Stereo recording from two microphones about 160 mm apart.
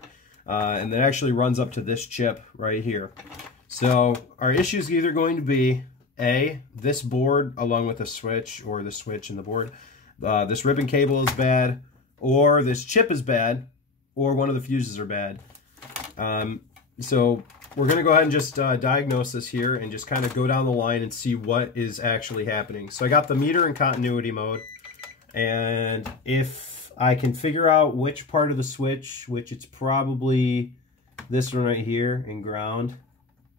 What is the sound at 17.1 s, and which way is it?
Speech, 60° left (ahead or behind).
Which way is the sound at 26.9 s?
40° left (ahead or behind).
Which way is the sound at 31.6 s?
40° left (ahead or behind).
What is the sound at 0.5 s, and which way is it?
Speech, 55° left (ahead or behind).